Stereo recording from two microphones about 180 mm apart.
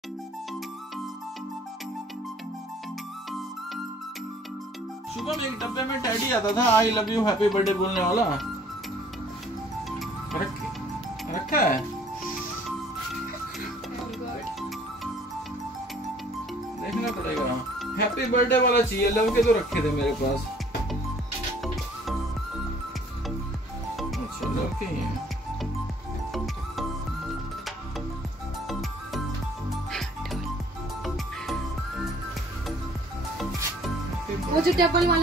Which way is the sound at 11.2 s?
50° left (ahead or behind).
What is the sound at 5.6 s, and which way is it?
Speech, 20° left (ahead or behind).